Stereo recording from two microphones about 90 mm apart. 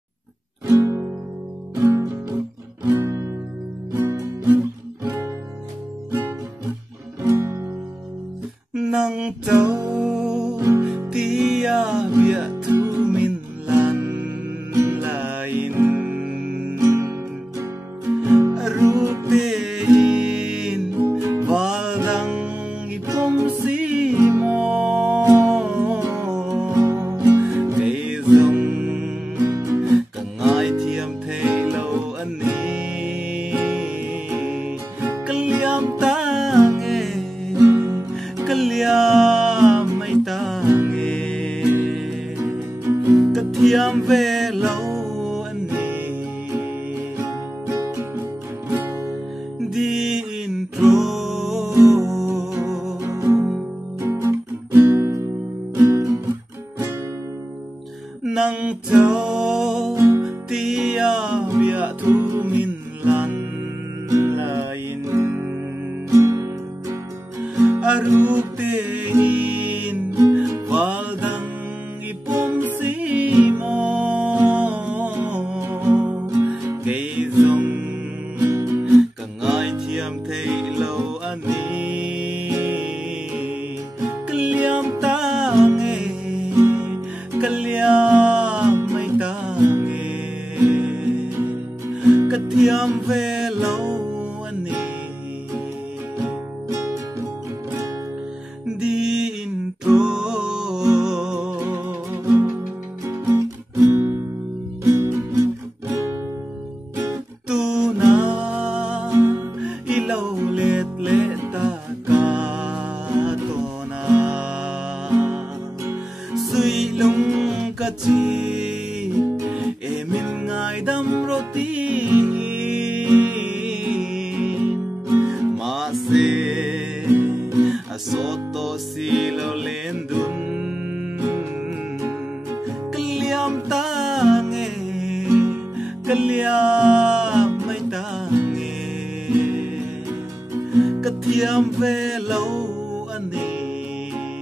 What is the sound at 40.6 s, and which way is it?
Music, 25° right (ahead or behind).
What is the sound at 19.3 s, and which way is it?
Music, 5° right (ahead or behind).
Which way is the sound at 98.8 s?
10° right (ahead or behind).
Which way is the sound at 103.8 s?
30° right (ahead or behind).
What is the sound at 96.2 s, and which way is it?
Music, 30° right (ahead or behind).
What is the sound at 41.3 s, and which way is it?
Music, 5° left (ahead or behind).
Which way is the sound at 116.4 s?
Centre (ahead or behind).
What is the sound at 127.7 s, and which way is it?
Music, 5° right (ahead or behind).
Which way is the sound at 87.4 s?
15° right (ahead or behind).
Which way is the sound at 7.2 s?
30° right (ahead or behind).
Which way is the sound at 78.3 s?
30° right (ahead or behind).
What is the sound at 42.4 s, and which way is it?
Music, 30° right (ahead or behind).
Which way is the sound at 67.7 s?
15° right (ahead or behind).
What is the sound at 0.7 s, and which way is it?
Music, 35° right (ahead or behind).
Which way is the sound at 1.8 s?
30° right (ahead or behind).